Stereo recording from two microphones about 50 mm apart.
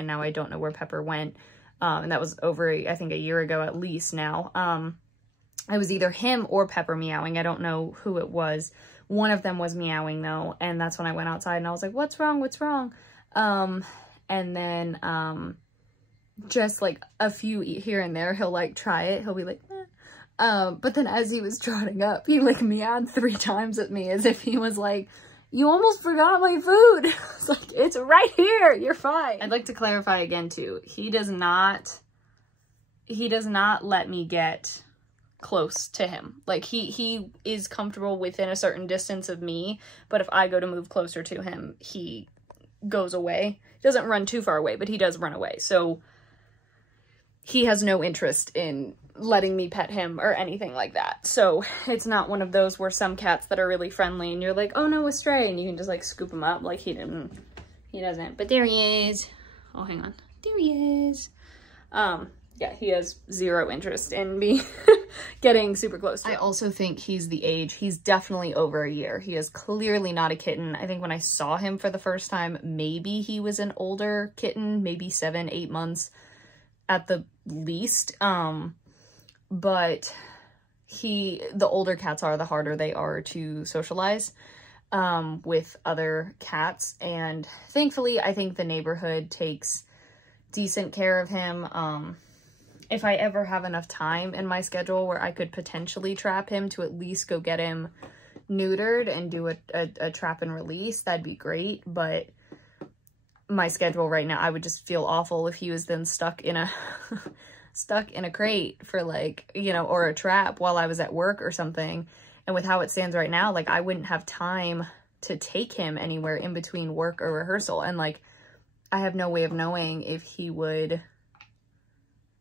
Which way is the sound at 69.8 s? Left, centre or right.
Left.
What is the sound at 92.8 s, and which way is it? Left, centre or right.
A woman's voice, left.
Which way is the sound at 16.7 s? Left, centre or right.
Left.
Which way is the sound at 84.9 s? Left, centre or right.
Left.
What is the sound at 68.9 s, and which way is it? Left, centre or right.
A woman's voice, left.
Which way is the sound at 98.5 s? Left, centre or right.
Left.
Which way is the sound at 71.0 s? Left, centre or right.
Left.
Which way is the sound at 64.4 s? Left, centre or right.
Left.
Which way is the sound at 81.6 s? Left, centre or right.
Left.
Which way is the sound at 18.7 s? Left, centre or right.
Left.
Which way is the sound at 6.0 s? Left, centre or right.
Left.